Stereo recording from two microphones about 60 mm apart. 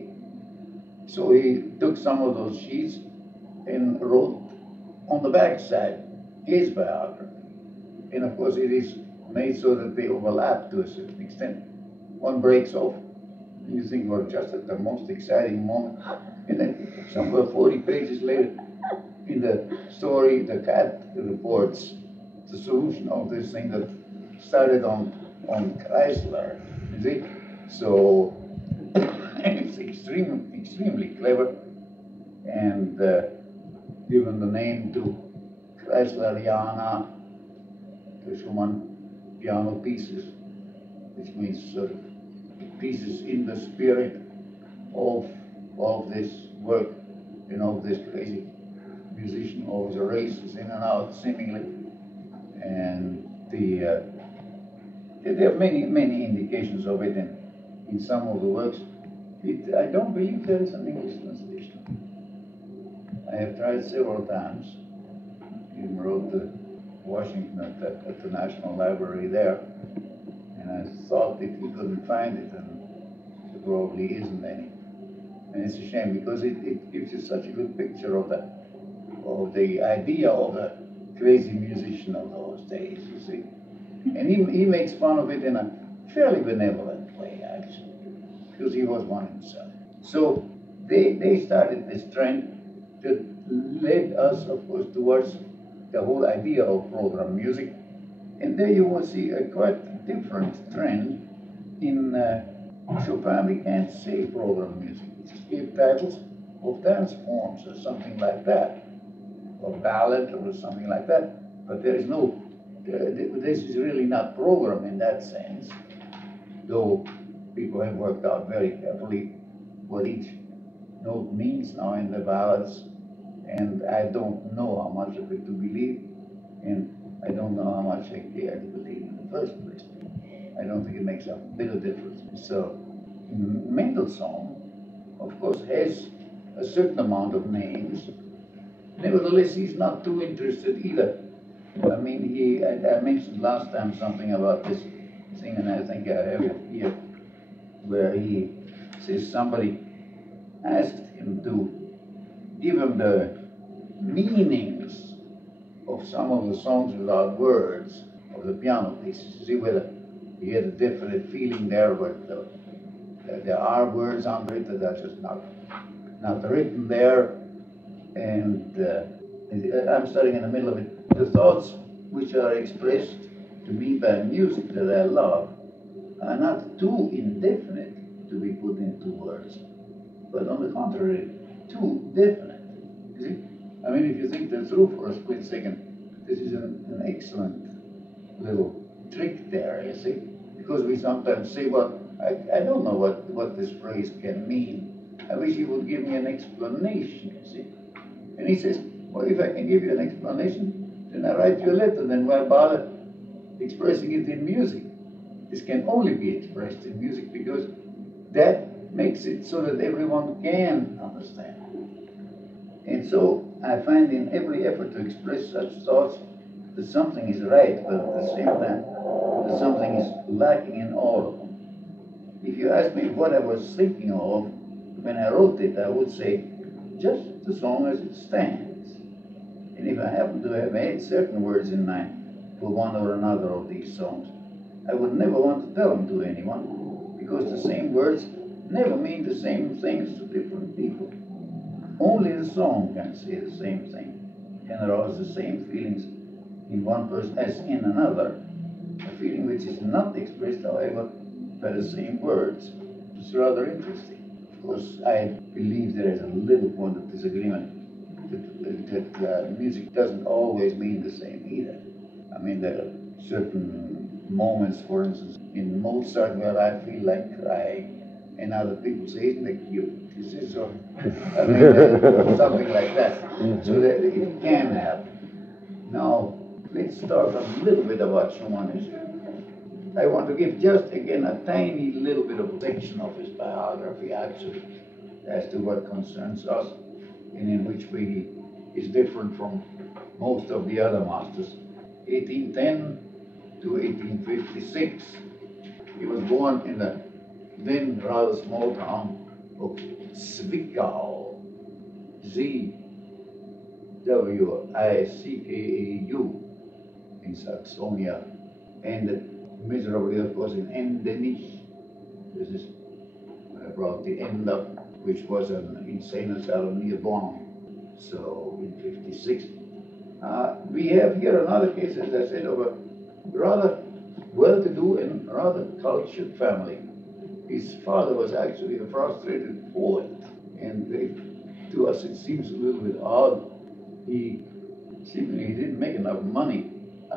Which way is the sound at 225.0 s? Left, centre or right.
Right.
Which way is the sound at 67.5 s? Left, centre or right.
Right.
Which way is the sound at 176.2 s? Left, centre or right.
Right.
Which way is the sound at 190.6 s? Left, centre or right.
Right.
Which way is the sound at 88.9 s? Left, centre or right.
Right.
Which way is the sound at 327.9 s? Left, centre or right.
Right.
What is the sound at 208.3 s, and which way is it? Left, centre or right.
A man's voice, right.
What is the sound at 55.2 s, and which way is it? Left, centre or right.
A man's voice, right.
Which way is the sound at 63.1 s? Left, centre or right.
Right.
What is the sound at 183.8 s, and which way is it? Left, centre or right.
A man's voice, right.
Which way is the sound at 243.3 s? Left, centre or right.
Right.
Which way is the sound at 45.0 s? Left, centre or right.
Right.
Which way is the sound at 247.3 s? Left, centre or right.
Right.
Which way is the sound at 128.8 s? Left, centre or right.
Right.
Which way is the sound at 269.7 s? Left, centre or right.
Right.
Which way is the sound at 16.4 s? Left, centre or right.
Right.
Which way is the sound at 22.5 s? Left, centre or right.
Right.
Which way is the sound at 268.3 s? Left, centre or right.
Right.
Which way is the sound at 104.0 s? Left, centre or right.
Right.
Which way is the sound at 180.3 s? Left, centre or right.
Right.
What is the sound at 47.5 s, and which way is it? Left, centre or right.
A man's voice, right.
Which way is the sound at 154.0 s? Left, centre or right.
Right.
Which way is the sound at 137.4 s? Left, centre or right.
Right.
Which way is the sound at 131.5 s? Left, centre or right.
Right.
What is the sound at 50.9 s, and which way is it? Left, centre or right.
A man's voice, right.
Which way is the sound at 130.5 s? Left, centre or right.
Right.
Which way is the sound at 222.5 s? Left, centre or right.
Right.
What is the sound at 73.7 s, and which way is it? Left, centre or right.
A man's voice, right.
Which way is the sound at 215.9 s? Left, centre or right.
Right.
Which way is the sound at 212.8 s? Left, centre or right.
Right.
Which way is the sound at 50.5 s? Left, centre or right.
Right.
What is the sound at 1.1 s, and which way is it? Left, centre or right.
A man's voice, right.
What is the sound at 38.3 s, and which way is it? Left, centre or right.
A man's voice, right.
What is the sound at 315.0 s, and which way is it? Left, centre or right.
Speech, right.